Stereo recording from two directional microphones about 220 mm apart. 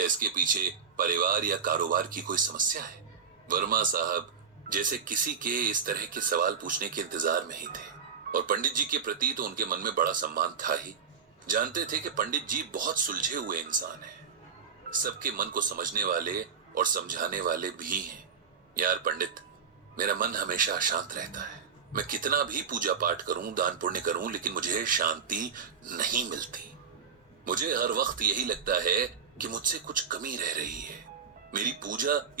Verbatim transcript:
इसके पीछे परिवार या कारोबार की कोई समस्या है? वर्मा साहब जैसे किसी के इस तरह के सवाल पूछने के इंतजार में ही थे, और पंडित जी के प्रति तो उनके मन में बड़ा सम्मान था ही। जानते थे कि पंडित जी बहुत सुलझे हुए इंसान हैं, सबके मन को समझने वाले और समझाने वाले भी हैं। यार पंडित, मेरा मन हमेशा अशांत रहता है। मैं कितना भी पूजा पाठ करूं, दान पुण्य करूं, लेकिन मुझे शांति नहीं मिलती। मुझे हर वक्त यही लगता है कि मुझसे कुछ कमी रह रही है। मेरी पूजा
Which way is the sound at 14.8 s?
40° right (ahead or behind).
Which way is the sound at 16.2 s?
40° right (ahead or behind).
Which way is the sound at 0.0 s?
40° right (ahead or behind).